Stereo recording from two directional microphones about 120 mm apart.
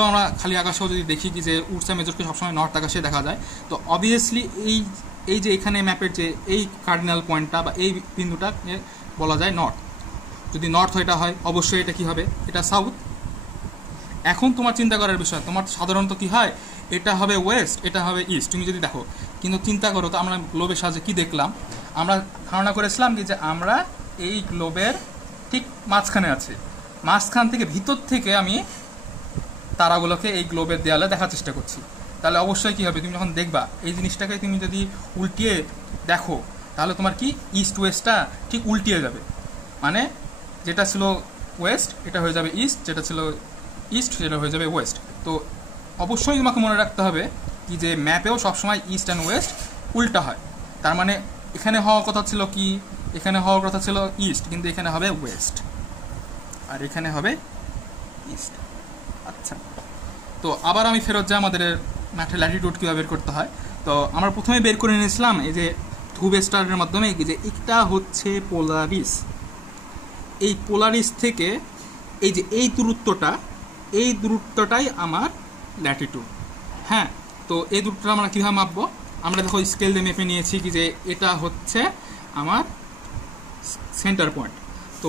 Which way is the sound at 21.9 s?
35° right (ahead or behind).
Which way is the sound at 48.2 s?
Centre (ahead or behind).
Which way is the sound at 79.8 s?
50° right (ahead or behind).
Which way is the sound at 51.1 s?
10° left (ahead or behind).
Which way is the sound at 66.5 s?
30° right (ahead or behind).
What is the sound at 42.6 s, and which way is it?
Speech, 5° left (ahead or behind).